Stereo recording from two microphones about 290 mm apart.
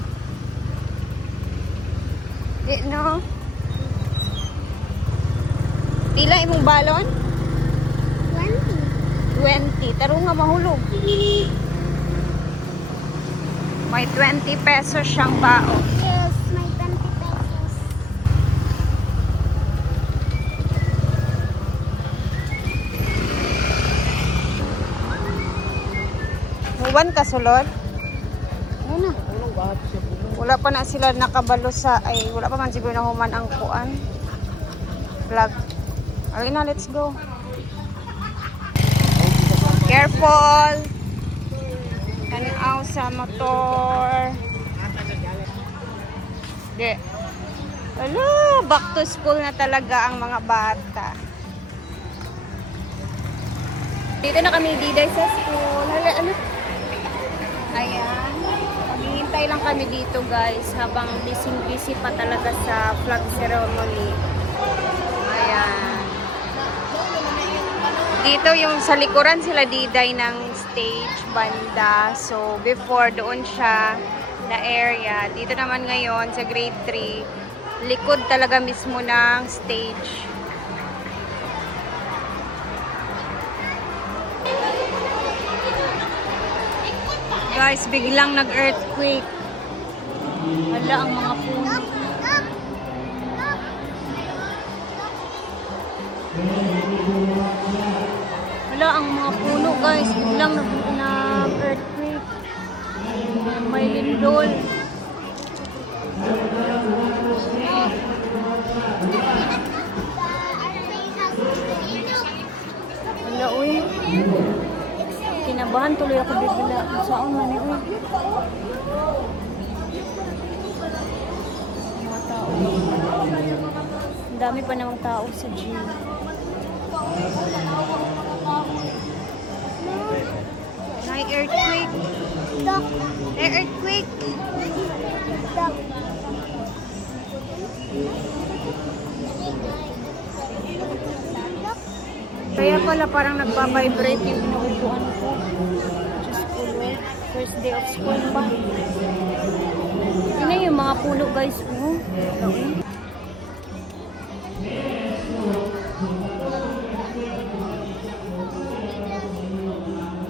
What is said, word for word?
Di no? Pila imong balon? twenty. twenty. Tarong nga mahulog. May twenty pesos siyang baon. Yes, may twenty pesos. Muban ka sulod? Ano? Wala pa na sila nakabalo sa, ay wala pa man siguro na human ang kuan. Vlog. Okay na, let's go. Careful. Tanaw sa motor. Okay. Hello, back to school na talaga ang mga bata. Dito na kami diday sa school. Hala, ano? Ayan. Maghihintay lang kami dito guys habang busy-busy pa talaga sa flag ceremony. Ayan. Dito yung sa likuran sila diday ng stage banda. So before doon siya na area. Dito naman ngayon sa grade three, likod talaga mismo ng stage. Guys, biglang nag-earthquake. Wala ang mga puno. Wala ang mga puno guys, biglang nag-earthquake. May lindol. Wala uy. Kinabahan tuloy ako bigla. Saan man eh uy. Mga tao. Ang dami pa namang tao sa gym. May earthquake. May earthquake. Kaya pala parang nagpa-vibrate yung inuupuan ko. Just school week. First day of school pa. Yun yung mga pulo guys. Oh.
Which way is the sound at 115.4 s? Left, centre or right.
Centre.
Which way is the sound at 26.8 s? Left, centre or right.
Centre.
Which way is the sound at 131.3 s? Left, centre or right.
Right.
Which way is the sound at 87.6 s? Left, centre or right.
Centre.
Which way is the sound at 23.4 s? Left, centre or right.
Left.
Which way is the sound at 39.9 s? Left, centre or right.
Centre.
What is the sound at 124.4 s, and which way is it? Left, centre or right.
A woman's voice, centre.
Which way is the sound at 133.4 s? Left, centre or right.
Centre.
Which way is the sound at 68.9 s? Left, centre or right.
Centre.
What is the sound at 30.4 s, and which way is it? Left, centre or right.
Speech, centre.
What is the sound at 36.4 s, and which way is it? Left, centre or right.
Speech, centre.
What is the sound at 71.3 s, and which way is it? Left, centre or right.
Speech, centre.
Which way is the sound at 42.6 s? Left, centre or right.
Centre.